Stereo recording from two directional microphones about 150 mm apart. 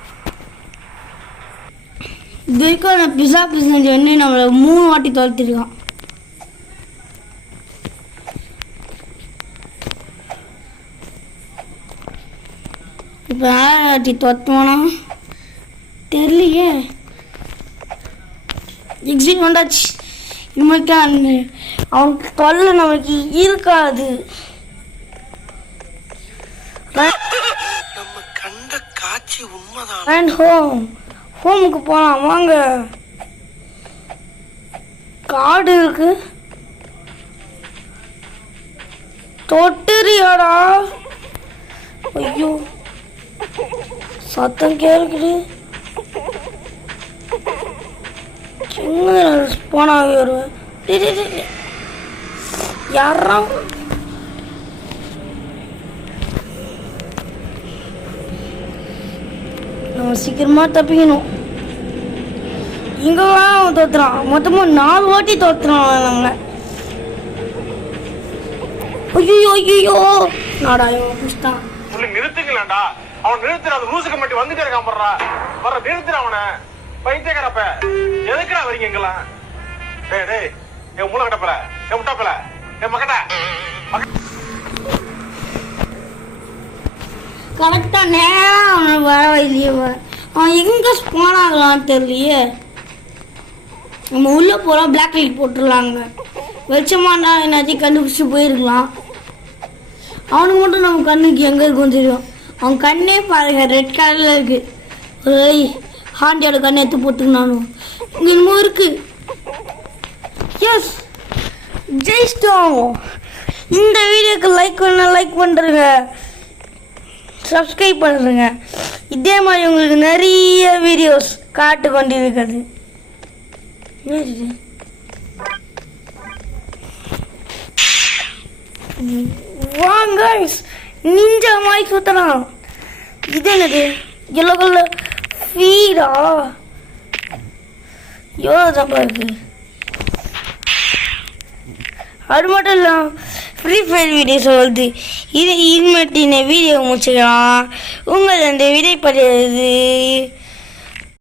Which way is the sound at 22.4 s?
5° right (ahead or behind).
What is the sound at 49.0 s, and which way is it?
Speech, centre (ahead or behind).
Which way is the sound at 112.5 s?
5° left (ahead or behind).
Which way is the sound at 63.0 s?
5° left (ahead or behind).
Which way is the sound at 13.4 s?
40° left (ahead or behind).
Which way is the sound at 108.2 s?
30° left (ahead or behind).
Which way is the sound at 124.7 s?
5° right (ahead or behind).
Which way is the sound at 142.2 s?
10° left (ahead or behind).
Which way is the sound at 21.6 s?
25° left (ahead or behind).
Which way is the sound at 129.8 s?
5° left (ahead or behind).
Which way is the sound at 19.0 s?
40° left (ahead or behind).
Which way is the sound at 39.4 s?
5° left (ahead or behind).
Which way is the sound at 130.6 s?
Centre (ahead or behind).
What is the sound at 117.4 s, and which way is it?
A woman's voice, 5° left (ahead or behind).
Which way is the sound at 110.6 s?
20° left (ahead or behind).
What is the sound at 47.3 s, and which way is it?
Speech, centre (ahead or behind).